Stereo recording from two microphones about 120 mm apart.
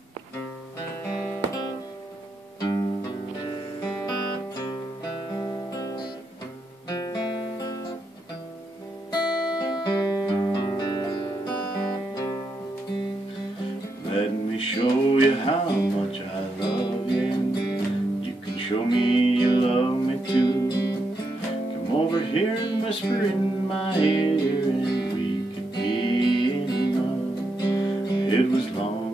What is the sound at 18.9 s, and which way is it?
Music, 45° left (ahead or behind).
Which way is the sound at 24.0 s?
40° left (ahead or behind).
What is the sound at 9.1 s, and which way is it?
Music, 40° left (ahead or behind).